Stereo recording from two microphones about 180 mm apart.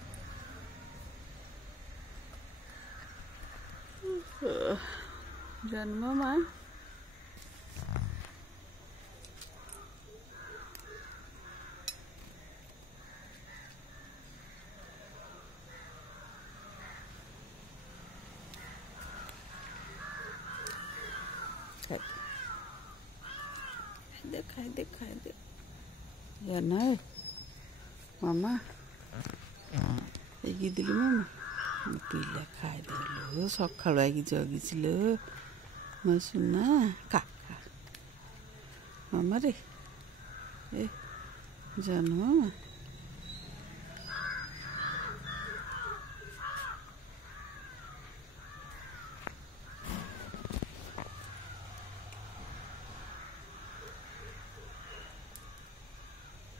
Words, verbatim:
जन्ममा खाइदे खाइदे खाइदे हेर्न है मामा हेगिदिलु मामा पिला खाइदेलु सकाळु आइकि जगिचिलो म सुना खा खा मामा रे ए जानु मामा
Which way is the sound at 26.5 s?
30° left (ahead or behind).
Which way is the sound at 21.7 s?
30° left (ahead or behind).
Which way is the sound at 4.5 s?
5° right (ahead or behind).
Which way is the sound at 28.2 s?
10° left (ahead or behind).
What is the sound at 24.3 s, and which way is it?
Speech, 40° left (ahead or behind).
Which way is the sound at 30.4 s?
40° right (ahead or behind).